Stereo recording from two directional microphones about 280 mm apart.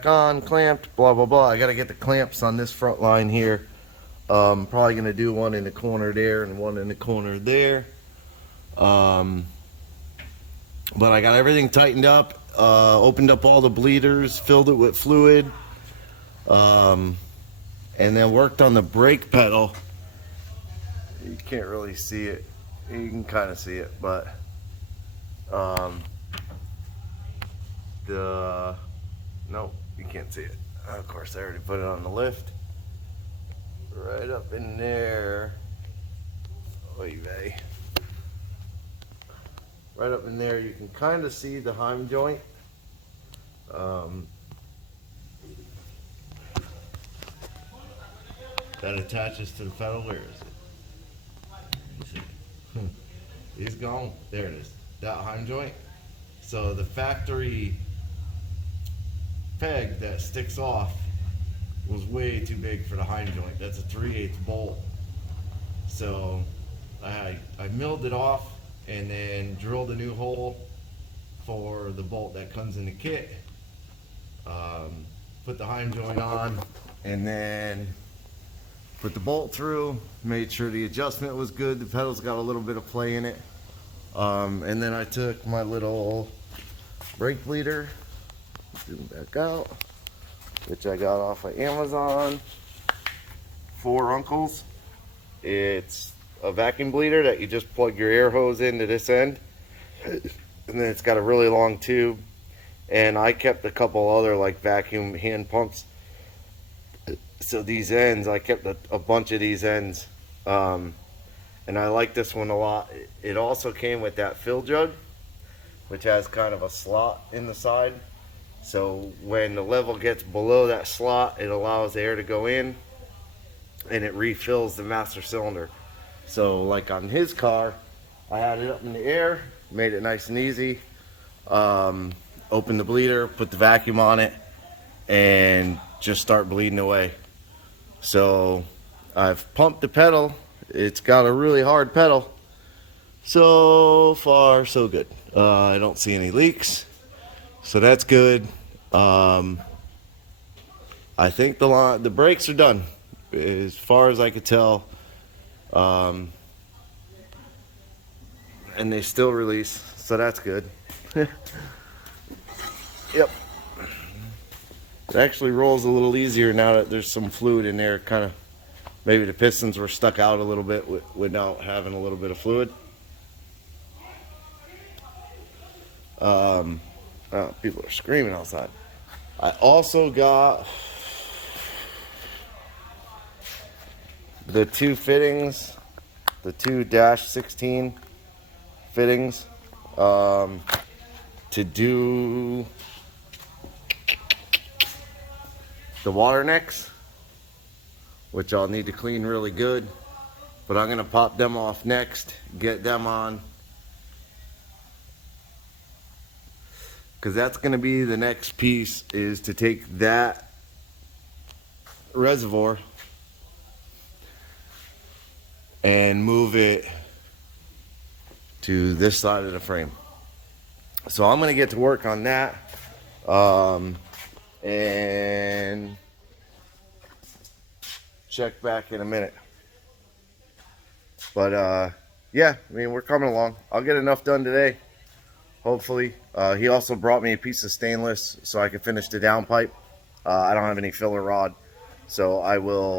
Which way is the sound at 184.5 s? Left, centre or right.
Centre.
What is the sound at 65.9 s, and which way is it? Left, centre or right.
Speech, right.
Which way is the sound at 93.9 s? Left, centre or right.
Centre.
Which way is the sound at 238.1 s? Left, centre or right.
Right.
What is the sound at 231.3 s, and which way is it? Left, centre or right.
Speech, centre.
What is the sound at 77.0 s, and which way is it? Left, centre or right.
Speech, centre.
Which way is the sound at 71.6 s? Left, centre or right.
Right.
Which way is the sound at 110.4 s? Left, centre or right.
Centre.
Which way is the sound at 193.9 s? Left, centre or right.
Right.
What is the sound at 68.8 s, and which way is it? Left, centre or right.
Speech, right.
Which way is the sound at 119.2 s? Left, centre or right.
Centre.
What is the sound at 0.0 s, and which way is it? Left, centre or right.
Speech, centre.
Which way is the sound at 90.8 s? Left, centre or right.
Centre.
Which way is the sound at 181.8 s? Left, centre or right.
Centre.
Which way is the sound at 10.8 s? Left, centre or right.
Right.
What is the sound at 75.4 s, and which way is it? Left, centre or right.
Speech, right.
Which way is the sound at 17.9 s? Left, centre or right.
Right.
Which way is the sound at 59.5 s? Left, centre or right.
Right.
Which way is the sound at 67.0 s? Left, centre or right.
Right.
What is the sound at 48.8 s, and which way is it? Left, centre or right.
Speech, right.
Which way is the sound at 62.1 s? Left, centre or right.
Right.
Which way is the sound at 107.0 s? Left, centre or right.
Centre.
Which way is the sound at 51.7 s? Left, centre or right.
Right.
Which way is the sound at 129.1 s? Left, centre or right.
Centre.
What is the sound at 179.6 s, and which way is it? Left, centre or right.
Speech, right.